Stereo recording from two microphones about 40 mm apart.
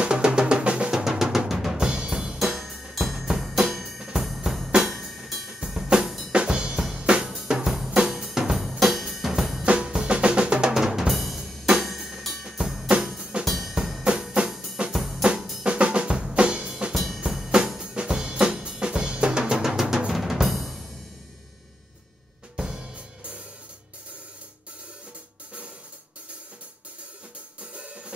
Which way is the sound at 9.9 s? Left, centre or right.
Right.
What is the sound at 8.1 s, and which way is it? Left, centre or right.
Drum kit, centre.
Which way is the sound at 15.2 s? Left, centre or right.
Centre.